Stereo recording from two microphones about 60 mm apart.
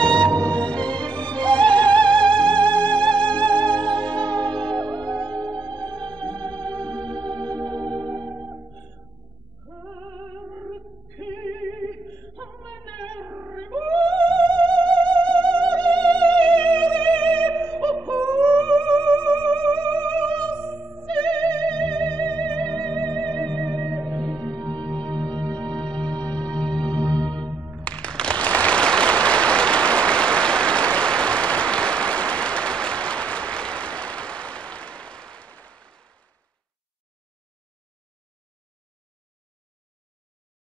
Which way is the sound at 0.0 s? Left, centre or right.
Centre.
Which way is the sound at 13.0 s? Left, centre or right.
Centre.